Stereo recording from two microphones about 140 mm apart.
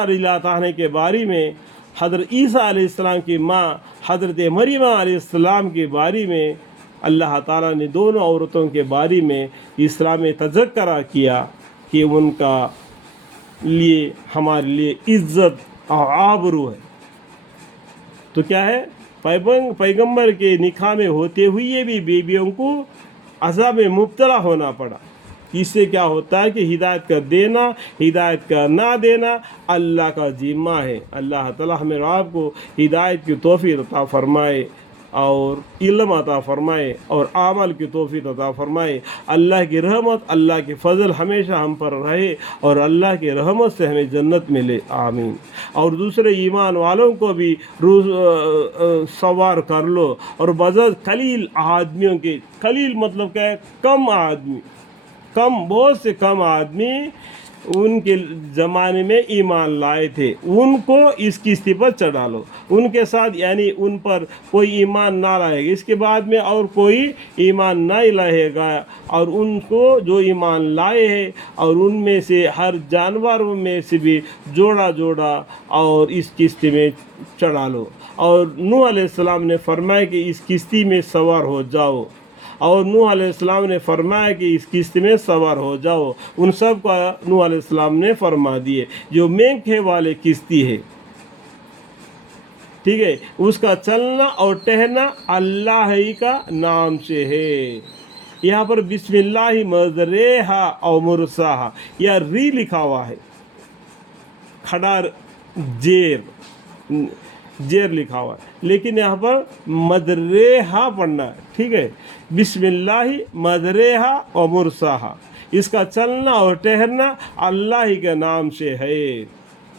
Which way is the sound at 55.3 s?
45° right (ahead or behind).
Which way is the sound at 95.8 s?
45° right (ahead or behind).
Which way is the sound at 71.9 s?
45° right (ahead or behind).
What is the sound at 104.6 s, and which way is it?
Speech, 50° right (ahead or behind).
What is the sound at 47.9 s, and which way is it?
A man's voice, 40° right (ahead or behind).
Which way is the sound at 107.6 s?
50° right (ahead or behind).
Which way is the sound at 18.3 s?
45° right (ahead or behind).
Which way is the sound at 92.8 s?
45° right (ahead or behind).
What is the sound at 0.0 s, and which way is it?
A man's voice, 45° right (ahead or behind).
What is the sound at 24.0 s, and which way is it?
Speech, 45° right (ahead or behind).